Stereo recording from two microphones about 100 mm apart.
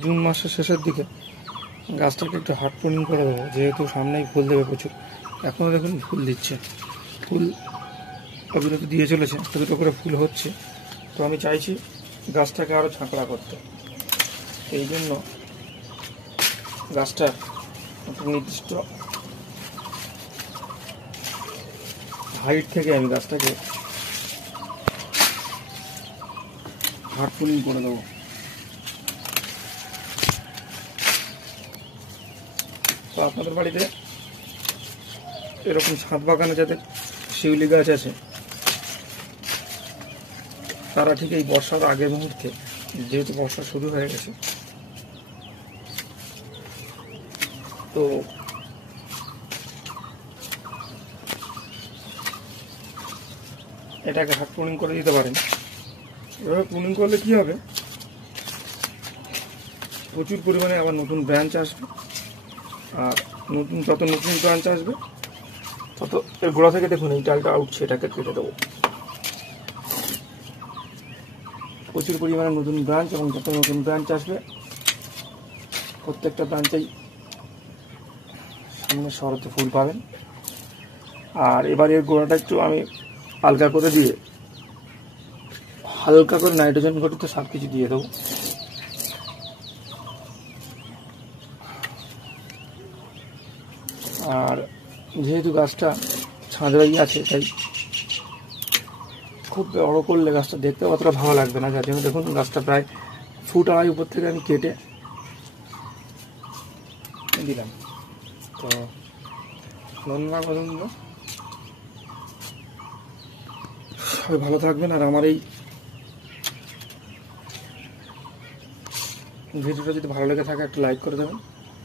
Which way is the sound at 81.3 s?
30° right (ahead or behind).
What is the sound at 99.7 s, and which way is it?
Speech, 65° right (ahead or behind).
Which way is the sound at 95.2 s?
55° right (ahead or behind).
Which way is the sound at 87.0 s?
75° right (ahead or behind).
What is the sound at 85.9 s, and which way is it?
Speech, 45° right (ahead or behind).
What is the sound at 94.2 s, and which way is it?
Speech, 65° right (ahead or behind).